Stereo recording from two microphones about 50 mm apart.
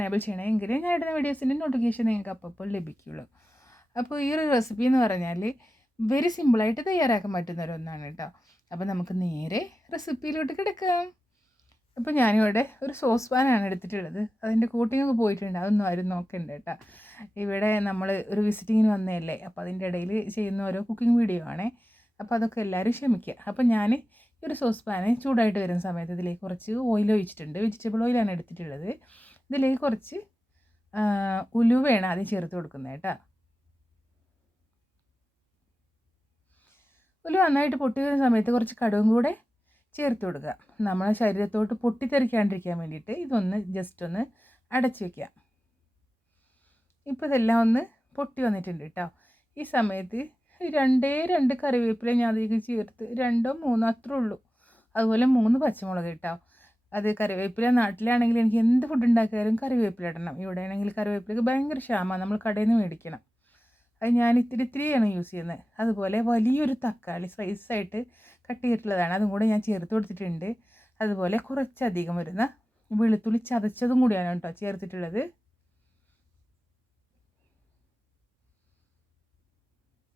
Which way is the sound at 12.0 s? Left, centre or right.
Left.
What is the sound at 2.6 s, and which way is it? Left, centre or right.
Speech, left.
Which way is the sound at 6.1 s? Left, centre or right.
Left.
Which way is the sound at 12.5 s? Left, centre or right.
Left.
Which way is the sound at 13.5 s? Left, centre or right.
Left.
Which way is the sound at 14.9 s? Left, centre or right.
Left.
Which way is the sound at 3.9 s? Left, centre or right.
Left.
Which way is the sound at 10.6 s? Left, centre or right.
Left.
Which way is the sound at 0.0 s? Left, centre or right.
Left.